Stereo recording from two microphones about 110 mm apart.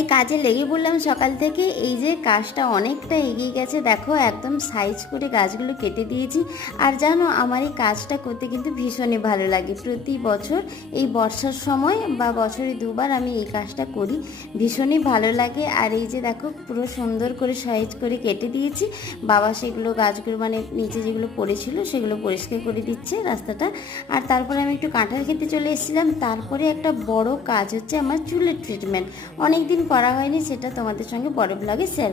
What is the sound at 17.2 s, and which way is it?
A woman's voice, 45° left (ahead or behind).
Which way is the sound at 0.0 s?
50° left (ahead or behind).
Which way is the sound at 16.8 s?
30° left (ahead or behind).